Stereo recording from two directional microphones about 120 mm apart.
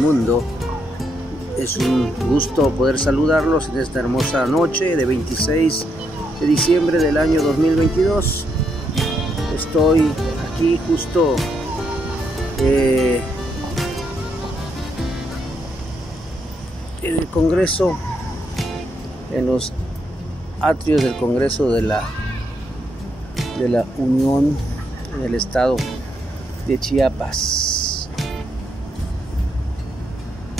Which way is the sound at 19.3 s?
5° left (ahead or behind).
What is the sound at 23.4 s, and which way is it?
Speech, centre (ahead or behind).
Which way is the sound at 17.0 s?
15° left (ahead or behind).